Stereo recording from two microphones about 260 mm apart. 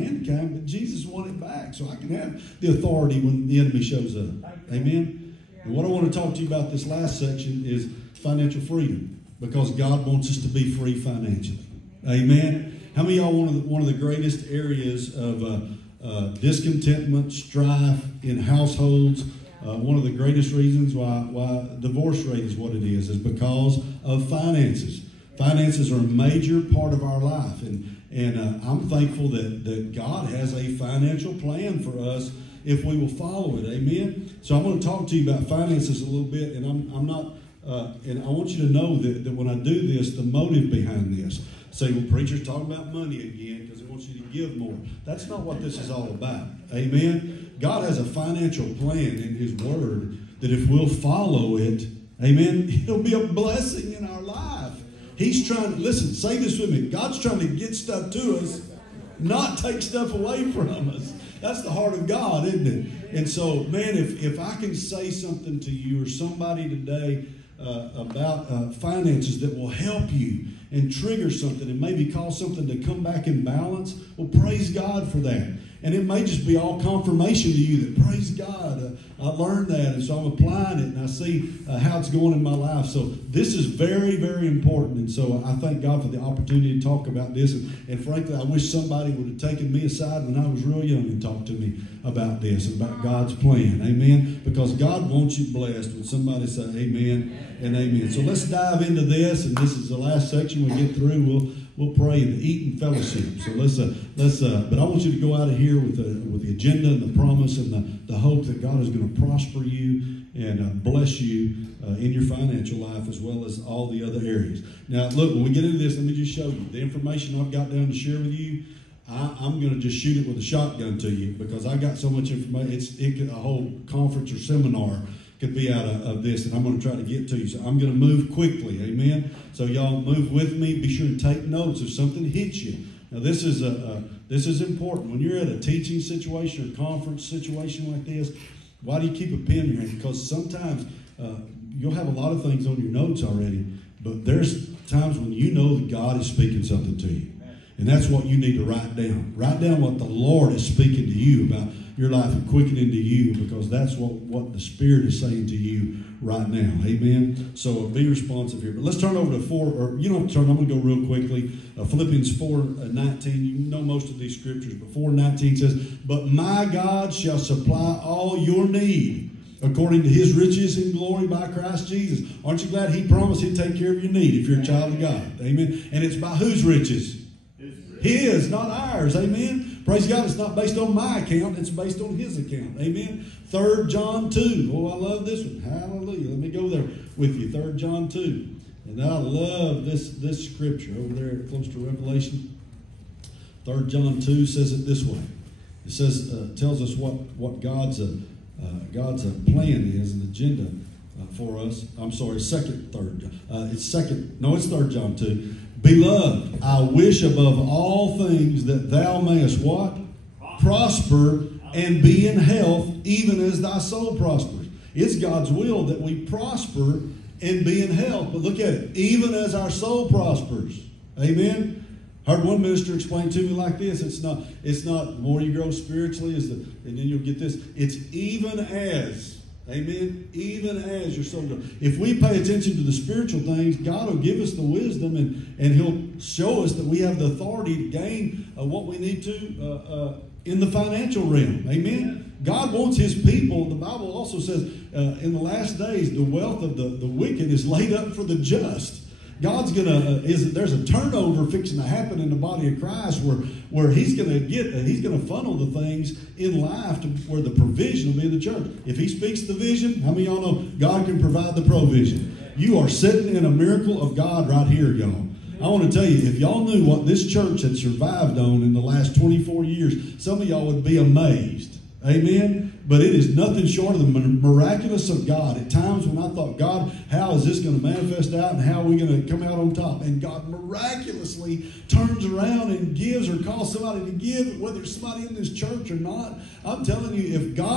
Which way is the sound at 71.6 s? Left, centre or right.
Left.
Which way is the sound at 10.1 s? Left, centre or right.
Centre.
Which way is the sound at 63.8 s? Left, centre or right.
Centre.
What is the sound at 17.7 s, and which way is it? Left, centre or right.
Speech, centre.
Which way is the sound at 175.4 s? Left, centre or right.
Left.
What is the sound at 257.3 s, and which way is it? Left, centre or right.
A man's voice, left.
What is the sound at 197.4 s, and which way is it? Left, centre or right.
A man's voice, left.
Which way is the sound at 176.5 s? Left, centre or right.
Left.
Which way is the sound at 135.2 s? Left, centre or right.
Left.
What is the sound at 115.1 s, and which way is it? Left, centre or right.
A man's voice, centre.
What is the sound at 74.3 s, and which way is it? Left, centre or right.
A man's voice, left.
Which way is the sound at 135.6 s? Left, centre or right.
Centre.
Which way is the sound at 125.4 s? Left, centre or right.
Left.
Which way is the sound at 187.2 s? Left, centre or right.
Left.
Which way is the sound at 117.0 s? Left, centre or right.
Left.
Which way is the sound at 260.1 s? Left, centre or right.
Left.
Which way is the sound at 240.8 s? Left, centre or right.
Centre.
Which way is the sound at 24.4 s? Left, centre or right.
Centre.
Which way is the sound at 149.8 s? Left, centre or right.
Centre.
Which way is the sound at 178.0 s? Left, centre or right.
Left.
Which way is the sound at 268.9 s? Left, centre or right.
Centre.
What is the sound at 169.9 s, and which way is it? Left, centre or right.
A man's voice, centre.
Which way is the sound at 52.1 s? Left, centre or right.
Left.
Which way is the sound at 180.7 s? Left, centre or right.
Centre.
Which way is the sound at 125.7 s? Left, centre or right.
Centre.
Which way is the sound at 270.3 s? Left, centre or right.
Centre.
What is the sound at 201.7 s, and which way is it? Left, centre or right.
A man's voice, centre.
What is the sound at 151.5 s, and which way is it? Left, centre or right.
A man's voice, left.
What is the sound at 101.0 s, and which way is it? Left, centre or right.
A man's voice, left.